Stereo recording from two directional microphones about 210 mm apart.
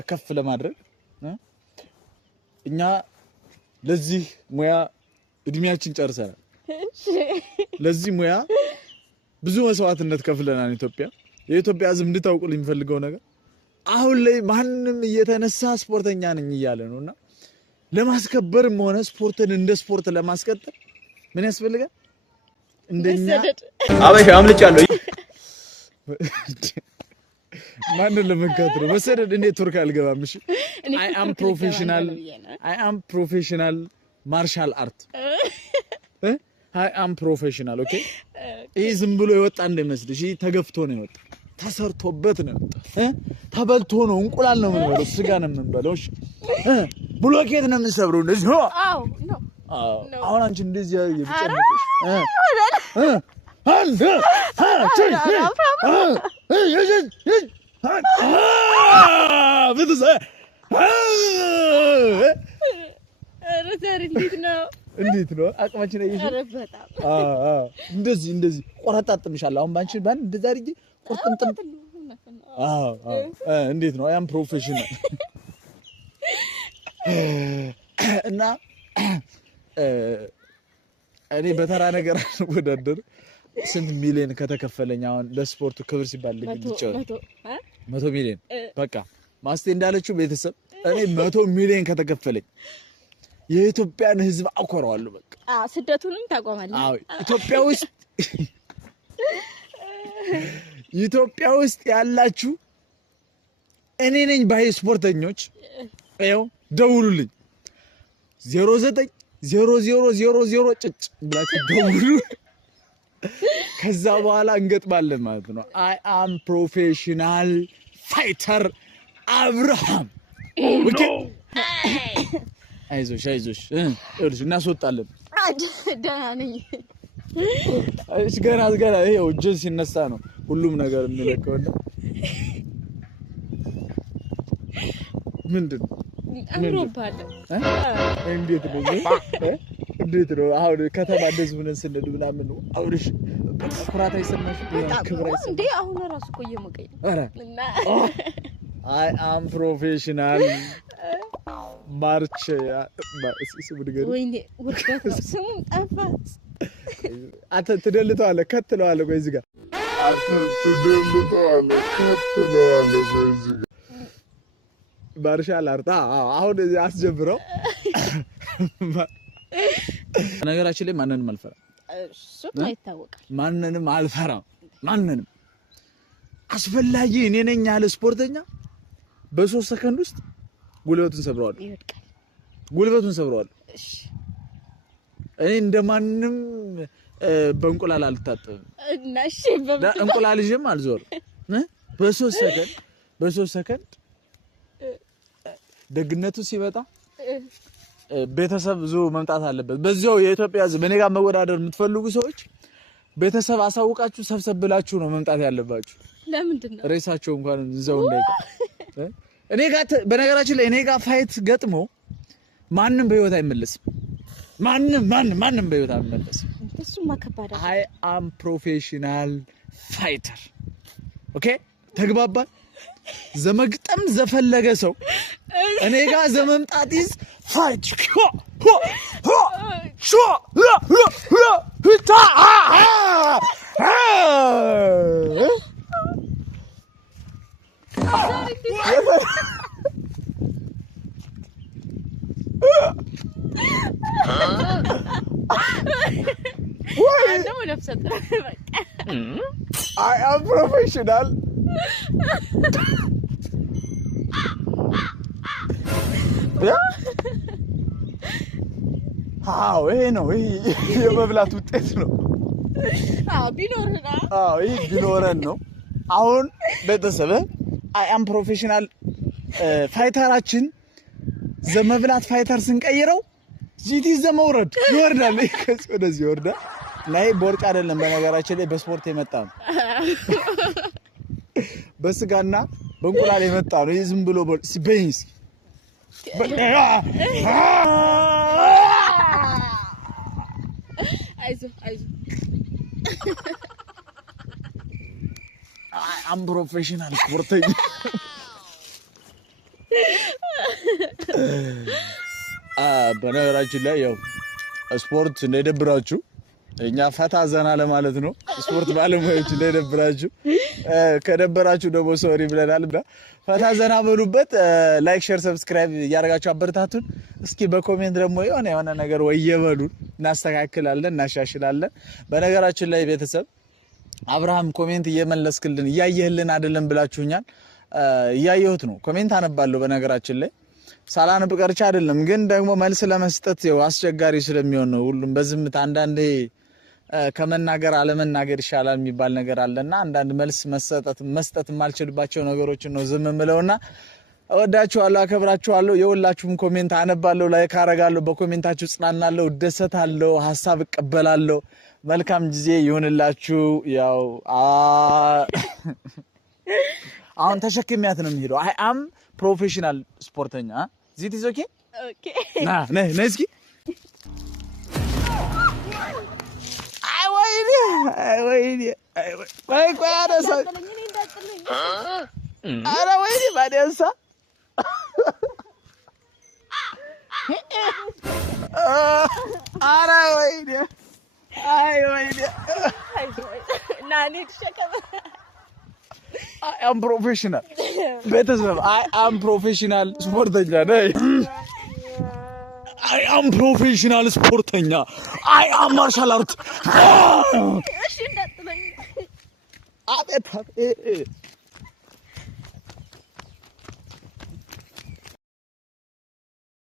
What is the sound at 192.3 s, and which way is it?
Speech, 30° right (ahead or behind).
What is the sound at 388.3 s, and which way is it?
Speech, 10° left (ahead or behind).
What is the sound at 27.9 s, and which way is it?
Speech, 50° right (ahead or behind).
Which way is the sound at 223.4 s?
55° right (ahead or behind).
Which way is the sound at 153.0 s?
Centre (ahead or behind).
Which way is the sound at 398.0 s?
5° left (ahead or behind).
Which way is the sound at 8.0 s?
60° right (ahead or behind).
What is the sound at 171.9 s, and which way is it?
A man's voice, 30° right (ahead or behind).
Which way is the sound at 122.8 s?
40° right (ahead or behind).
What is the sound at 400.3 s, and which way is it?
Speech, 10° right (ahead or behind).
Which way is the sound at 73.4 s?
35° right (ahead or behind).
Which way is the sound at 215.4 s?
45° right (ahead or behind).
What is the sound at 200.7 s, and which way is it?
Speech, 25° right (ahead or behind).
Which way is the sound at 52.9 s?
25° right (ahead or behind).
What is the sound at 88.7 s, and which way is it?
Speech, 55° right (ahead or behind).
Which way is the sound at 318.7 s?
20° right (ahead or behind).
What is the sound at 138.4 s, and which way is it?
Speech, 40° right (ahead or behind).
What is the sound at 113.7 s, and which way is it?
A man's voice, 40° right (ahead or behind).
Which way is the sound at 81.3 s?
50° right (ahead or behind).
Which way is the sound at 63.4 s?
45° right (ahead or behind).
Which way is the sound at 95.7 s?
30° right (ahead or behind).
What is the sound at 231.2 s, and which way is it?
Speech, 5° right (ahead or behind).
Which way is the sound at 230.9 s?
15° right (ahead or behind).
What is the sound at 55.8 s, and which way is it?
Speech, 30° right (ahead or behind).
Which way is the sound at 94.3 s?
45° right (ahead or behind).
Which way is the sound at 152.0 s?
50° right (ahead or behind).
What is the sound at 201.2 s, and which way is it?
Speech, 30° right (ahead or behind).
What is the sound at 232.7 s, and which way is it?
Speech, 35° right (ahead or behind).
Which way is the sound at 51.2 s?
Centre (ahead or behind).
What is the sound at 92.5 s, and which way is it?
Speech, 25° right (ahead or behind).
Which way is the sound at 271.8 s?
40° right (ahead or behind).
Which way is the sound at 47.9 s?
10° right (ahead or behind).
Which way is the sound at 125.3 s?
15° right (ahead or behind).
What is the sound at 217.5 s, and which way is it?
Speech, 50° right (ahead or behind).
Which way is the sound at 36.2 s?
50° right (ahead or behind).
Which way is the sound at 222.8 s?
30° right (ahead or behind).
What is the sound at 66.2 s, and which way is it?
Speech, 25° right (ahead or behind).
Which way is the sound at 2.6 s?
40° right (ahead or behind).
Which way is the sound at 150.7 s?
50° right (ahead or behind).